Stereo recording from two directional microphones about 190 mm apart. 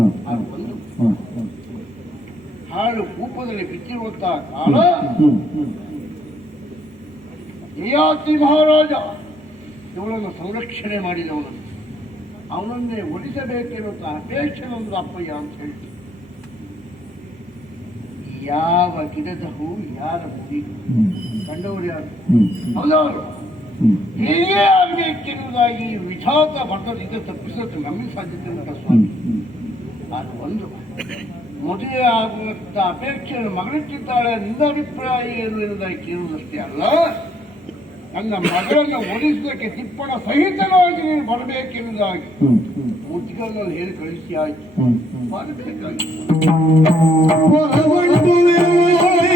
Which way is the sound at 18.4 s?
35° left (ahead or behind).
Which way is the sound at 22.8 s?
35° left (ahead or behind).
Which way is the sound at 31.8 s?
35° left (ahead or behind).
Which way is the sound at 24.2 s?
35° left (ahead or behind).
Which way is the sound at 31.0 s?
5° left (ahead or behind).